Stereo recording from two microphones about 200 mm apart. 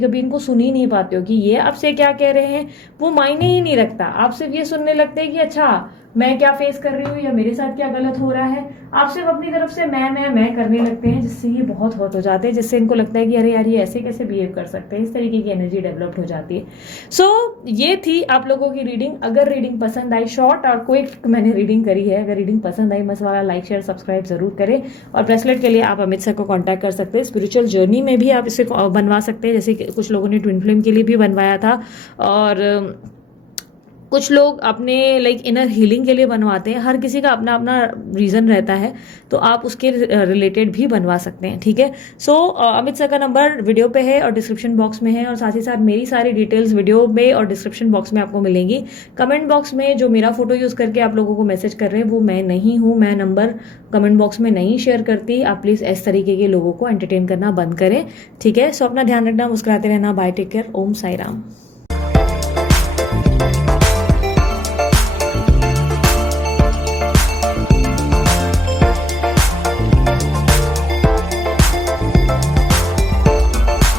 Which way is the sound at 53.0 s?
50° left (ahead or behind).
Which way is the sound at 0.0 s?
55° left (ahead or behind).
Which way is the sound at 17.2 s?
45° left (ahead or behind).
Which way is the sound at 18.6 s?
55° left (ahead or behind).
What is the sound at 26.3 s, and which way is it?
A woman's voice, 30° left (ahead or behind).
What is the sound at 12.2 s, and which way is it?
A woman's voice, 55° left (ahead or behind).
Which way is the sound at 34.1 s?
55° left (ahead or behind).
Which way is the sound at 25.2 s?
55° left (ahead or behind).